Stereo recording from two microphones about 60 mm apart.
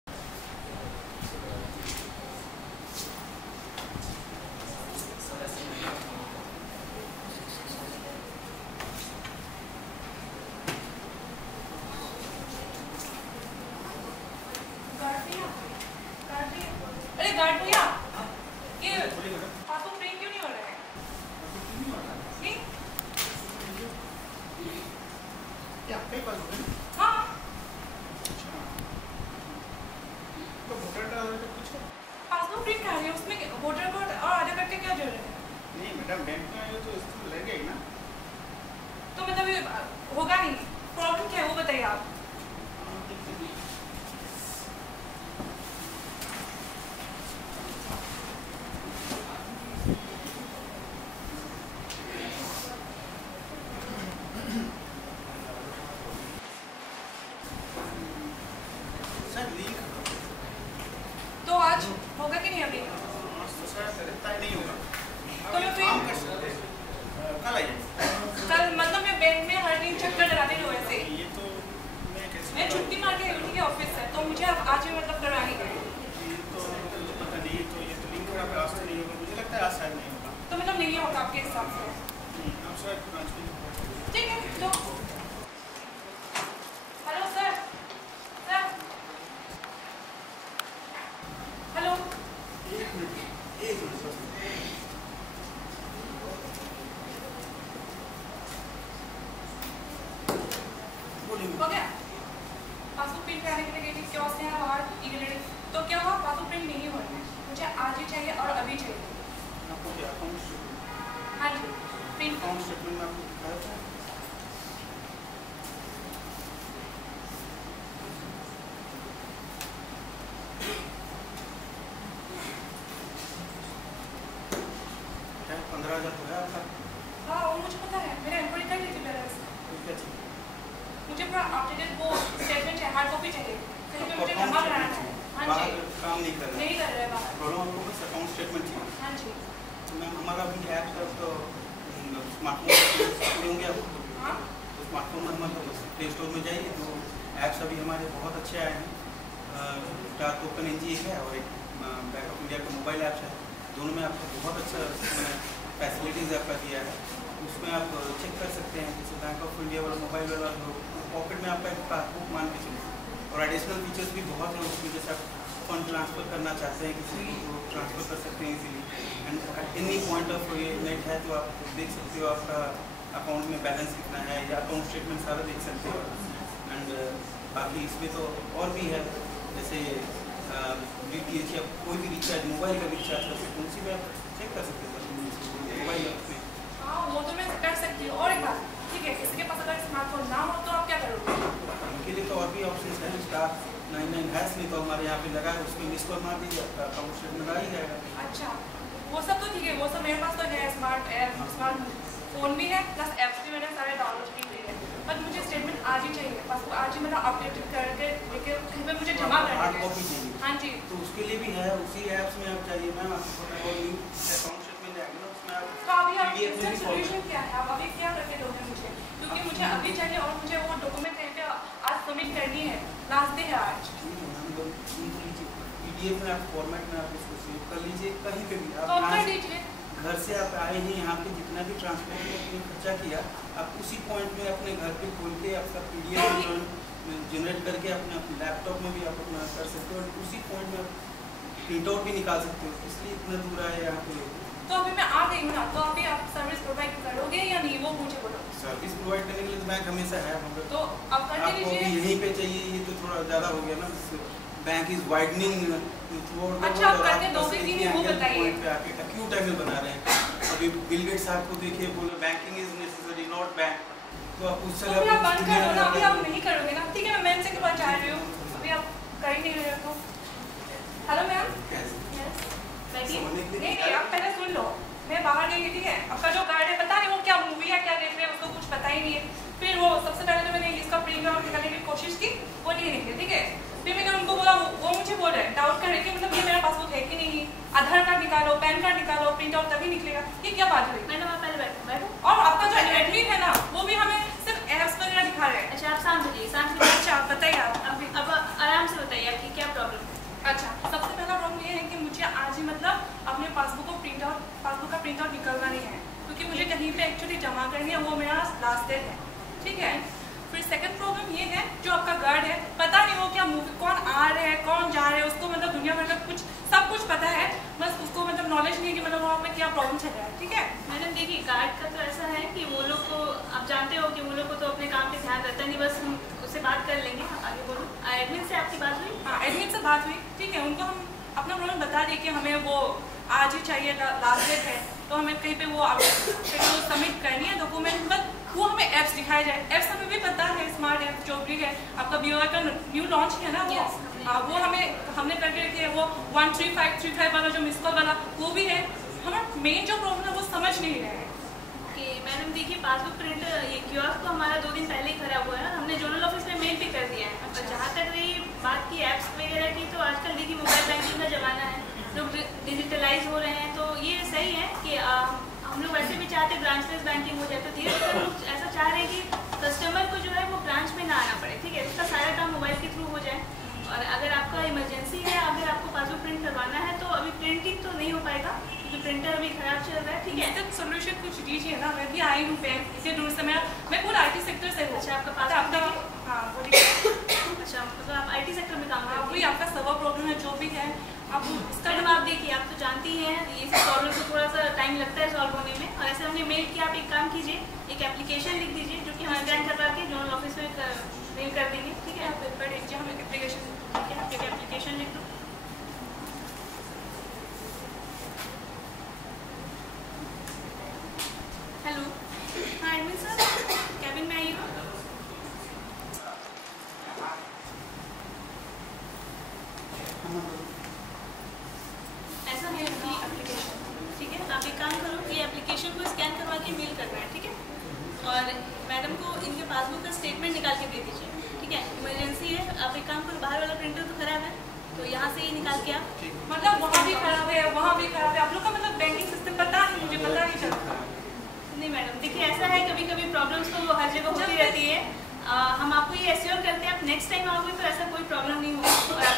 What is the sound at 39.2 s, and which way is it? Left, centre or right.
A man's voice, centre.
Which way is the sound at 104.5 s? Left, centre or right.
Centre.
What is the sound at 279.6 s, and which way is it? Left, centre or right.
A woman's voice, centre.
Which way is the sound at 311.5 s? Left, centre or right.
Centre.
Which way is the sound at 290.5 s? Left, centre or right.
Centre.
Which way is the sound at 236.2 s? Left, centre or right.
Centre.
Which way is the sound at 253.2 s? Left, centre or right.
Centre.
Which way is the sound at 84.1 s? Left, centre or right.
Centre.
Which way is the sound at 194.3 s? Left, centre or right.
Centre.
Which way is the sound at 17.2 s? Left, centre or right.
Centre.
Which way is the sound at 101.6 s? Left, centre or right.
Centre.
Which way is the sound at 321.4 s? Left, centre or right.
Centre.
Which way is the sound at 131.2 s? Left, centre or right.
Centre.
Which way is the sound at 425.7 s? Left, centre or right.
Centre.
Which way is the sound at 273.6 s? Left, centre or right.
Centre.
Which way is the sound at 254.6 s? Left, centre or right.
Centre.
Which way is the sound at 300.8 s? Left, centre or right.
Centre.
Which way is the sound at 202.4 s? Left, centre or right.
Centre.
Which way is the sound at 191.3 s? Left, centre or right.
Centre.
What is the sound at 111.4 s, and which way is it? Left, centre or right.
Vehicle, centre.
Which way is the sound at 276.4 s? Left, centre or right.
Centre.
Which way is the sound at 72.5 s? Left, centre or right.
Centre.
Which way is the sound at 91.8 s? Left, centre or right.
Centre.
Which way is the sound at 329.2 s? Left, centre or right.
Centre.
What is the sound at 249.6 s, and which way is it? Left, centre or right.
A woman's voice, centre.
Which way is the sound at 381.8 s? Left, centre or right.
Centre.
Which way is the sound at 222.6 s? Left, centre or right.
Centre.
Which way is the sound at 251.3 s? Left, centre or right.
Centre.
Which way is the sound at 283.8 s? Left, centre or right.
Centre.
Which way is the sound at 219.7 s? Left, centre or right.
Centre.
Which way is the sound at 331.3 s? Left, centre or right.
Centre.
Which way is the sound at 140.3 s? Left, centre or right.
Centre.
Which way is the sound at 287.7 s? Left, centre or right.
Centre.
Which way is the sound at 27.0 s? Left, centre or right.
Centre.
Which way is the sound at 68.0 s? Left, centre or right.
Centre.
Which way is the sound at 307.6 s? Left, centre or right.
Centre.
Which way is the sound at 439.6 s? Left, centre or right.
Centre.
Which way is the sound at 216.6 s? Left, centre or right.
Left.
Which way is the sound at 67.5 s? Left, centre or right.
Centre.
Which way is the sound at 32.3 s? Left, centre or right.
Centre.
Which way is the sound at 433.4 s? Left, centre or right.
Centre.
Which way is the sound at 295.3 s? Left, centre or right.
Centre.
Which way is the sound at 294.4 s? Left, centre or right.
Centre.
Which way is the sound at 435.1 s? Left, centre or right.
Centre.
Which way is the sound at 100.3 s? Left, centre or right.
Centre.